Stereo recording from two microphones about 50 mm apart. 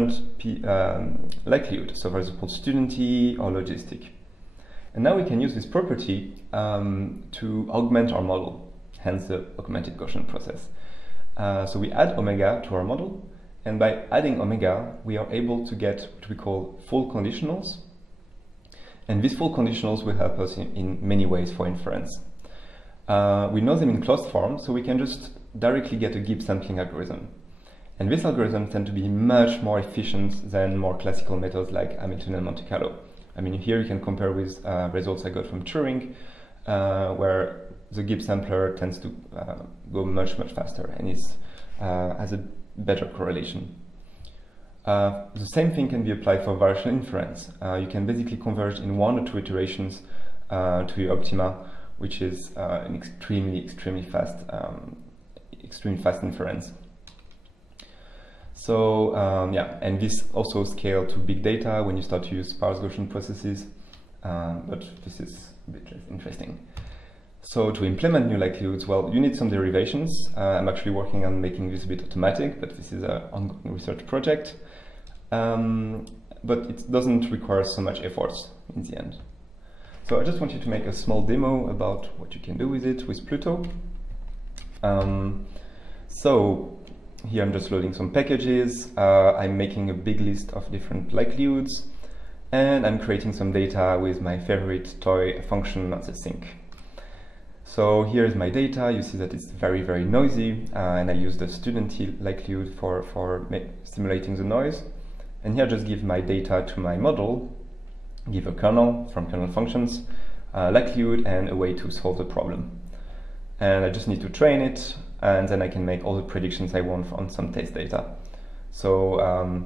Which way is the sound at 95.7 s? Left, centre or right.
Right.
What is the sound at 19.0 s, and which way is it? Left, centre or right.
Speech, right.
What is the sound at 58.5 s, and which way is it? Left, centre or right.
Speech, right.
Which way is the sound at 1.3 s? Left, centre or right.
Right.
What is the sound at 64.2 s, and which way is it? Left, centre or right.
Speech, right.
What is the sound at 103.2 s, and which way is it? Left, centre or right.
Speech, centre.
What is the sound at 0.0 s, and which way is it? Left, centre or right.
Speech, right.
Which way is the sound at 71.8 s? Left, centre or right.
Right.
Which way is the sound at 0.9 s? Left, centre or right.
Centre.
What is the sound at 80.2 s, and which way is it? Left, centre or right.
Speech, right.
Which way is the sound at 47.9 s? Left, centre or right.
Right.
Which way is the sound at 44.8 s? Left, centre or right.
Right.